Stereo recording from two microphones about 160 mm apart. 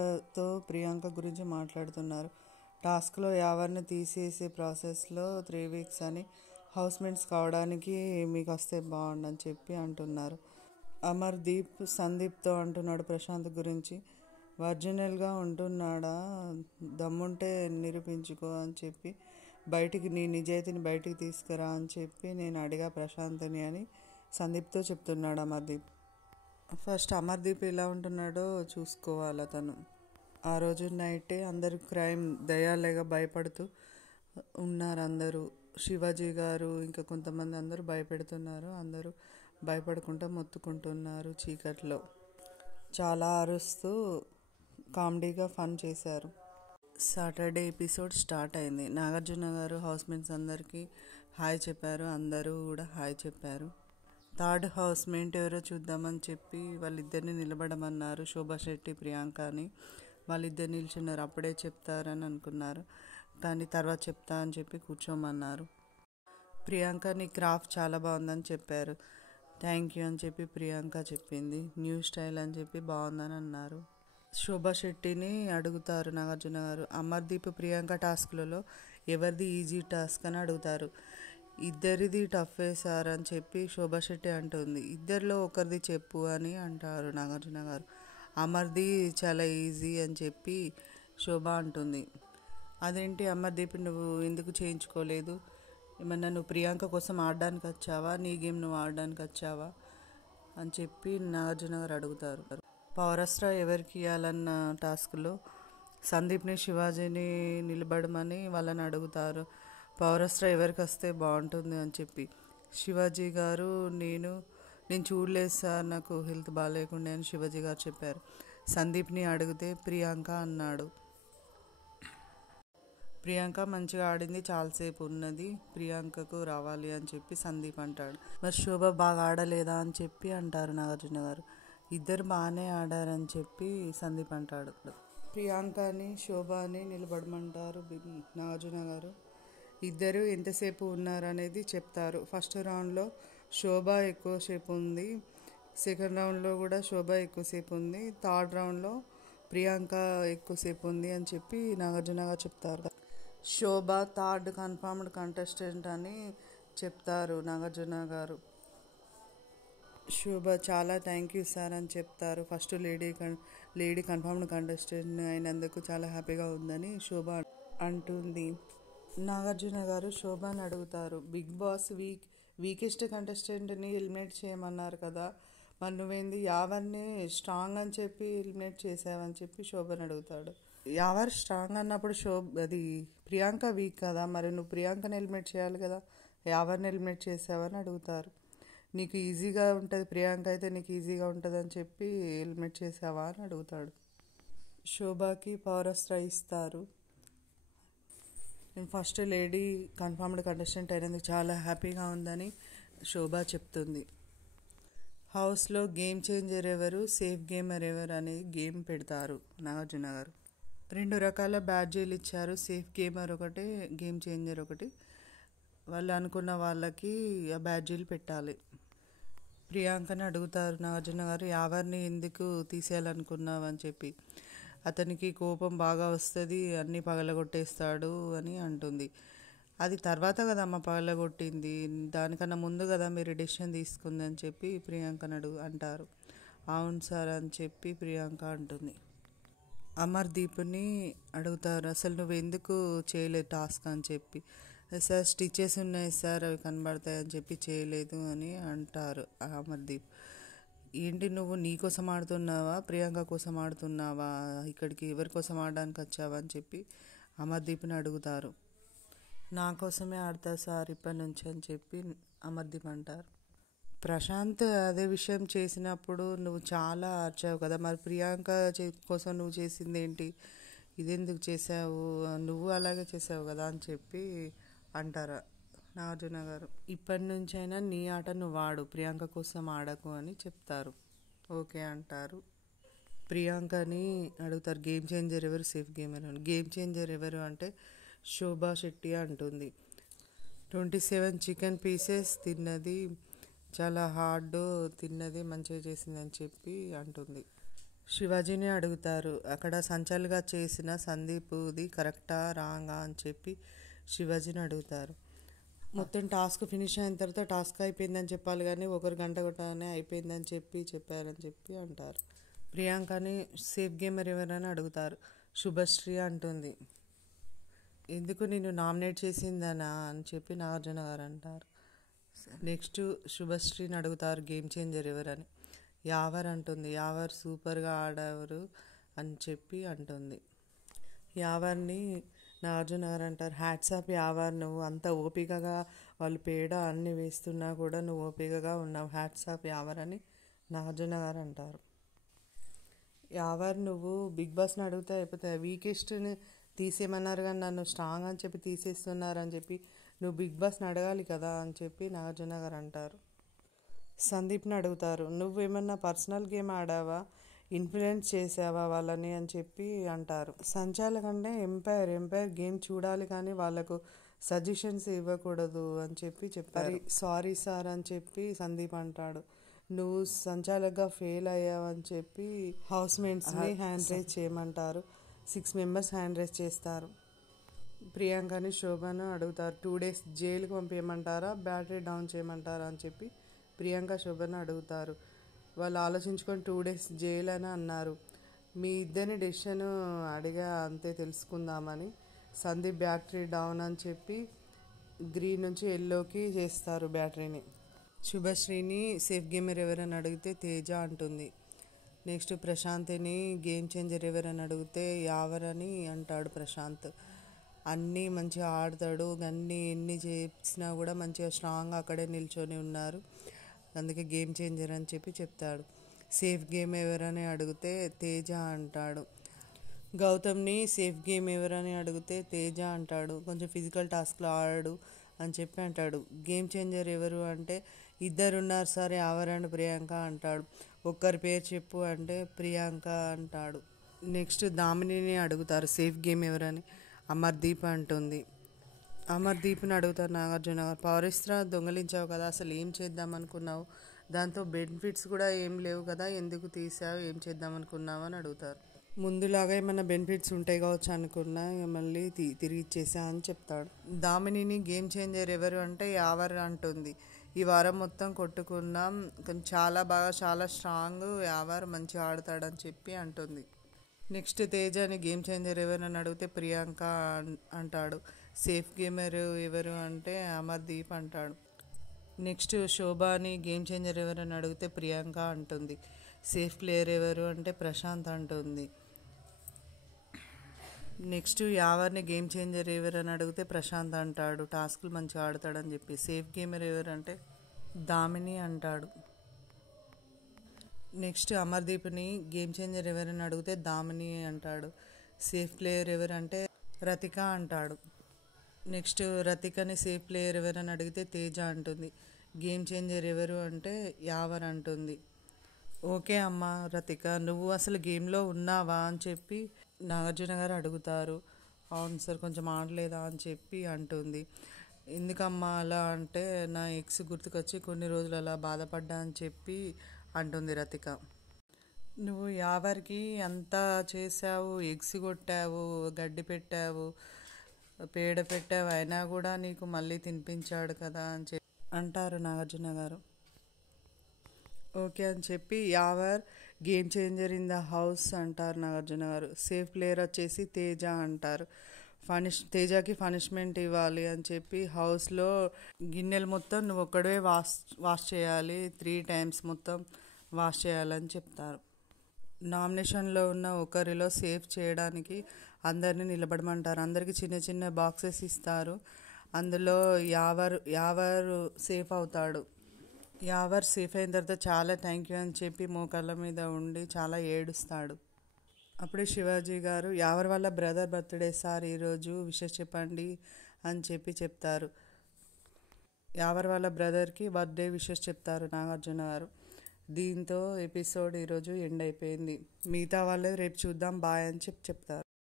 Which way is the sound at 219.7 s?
50° left (ahead or behind).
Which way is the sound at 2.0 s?
40° left (ahead or behind).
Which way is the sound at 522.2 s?
35° left (ahead or behind).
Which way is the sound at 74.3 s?
45° left (ahead or behind).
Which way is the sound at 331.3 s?
50° left (ahead or behind).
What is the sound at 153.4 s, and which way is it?
Speech, 25° left (ahead or behind).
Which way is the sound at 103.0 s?
45° left (ahead or behind).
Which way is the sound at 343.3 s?
35° left (ahead or behind).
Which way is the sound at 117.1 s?
60° left (ahead or behind).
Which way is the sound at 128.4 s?
55° left (ahead or behind).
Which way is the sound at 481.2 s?
55° left (ahead or behind).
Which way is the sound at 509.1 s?
35° left (ahead or behind).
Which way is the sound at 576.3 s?
50° left (ahead or behind).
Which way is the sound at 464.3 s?
45° left (ahead or behind).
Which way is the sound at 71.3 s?
35° left (ahead or behind).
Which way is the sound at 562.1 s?
30° left (ahead or behind).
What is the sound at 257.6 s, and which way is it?
Speech, 50° left (ahead or behind).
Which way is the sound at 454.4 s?
45° left (ahead or behind).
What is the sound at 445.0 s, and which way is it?
Speech, 15° left (ahead or behind).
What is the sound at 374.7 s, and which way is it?
Speech, 40° left (ahead or behind).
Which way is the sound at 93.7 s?
50° left (ahead or behind).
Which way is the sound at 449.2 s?
45° left (ahead or behind).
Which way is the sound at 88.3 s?
60° left (ahead or behind).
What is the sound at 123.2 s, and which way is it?
Speech, 45° left (ahead or behind).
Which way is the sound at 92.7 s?
50° left (ahead or behind).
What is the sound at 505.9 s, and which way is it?
Speech, 50° left (ahead or behind).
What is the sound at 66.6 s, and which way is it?
Speech, 50° left (ahead or behind).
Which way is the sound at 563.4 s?
45° left (ahead or behind).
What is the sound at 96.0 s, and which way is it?
Speech, 40° left (ahead or behind).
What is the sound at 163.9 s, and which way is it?
Speech, 55° left (ahead or behind).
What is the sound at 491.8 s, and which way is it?
Speech, 40° left (ahead or behind).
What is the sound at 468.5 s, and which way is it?
Speech, 45° left (ahead or behind).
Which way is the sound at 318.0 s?
45° left (ahead or behind).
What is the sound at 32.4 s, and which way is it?
Speech, 65° left (ahead or behind).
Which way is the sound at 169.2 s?
40° left (ahead or behind).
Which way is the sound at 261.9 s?
25° left (ahead or behind).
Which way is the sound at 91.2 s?
35° left (ahead or behind).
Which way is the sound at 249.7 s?
55° left (ahead or behind).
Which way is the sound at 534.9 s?
45° left (ahead or behind).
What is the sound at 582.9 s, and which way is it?
Speech, 50° left (ahead or behind).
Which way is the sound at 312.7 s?
50° left (ahead or behind).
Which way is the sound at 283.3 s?
50° left (ahead or behind).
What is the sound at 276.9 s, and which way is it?
Speech, 35° left (ahead or behind).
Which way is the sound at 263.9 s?
55° left (ahead or behind).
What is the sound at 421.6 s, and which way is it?
Speech, 45° left (ahead or behind).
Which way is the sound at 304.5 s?
40° left (ahead or behind).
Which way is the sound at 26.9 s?
50° left (ahead or behind).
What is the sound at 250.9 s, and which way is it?
Speech, 55° left (ahead or behind).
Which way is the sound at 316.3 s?
30° left (ahead or behind).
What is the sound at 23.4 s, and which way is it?
Speech, 45° left (ahead or behind).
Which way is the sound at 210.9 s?
50° left (ahead or behind).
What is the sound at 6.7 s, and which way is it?
Music, 40° left (ahead or behind).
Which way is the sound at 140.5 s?
65° left (ahead or behind).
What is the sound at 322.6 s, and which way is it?
A woman's voice, 45° left (ahead or behind).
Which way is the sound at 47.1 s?
50° left (ahead or behind).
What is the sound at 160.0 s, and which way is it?
A woman's voice, 50° left (ahead or behind).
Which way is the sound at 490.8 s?
45° left (ahead or behind).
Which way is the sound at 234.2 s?
50° left (ahead or behind).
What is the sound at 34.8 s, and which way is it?
Speech, 45° left (ahead or behind).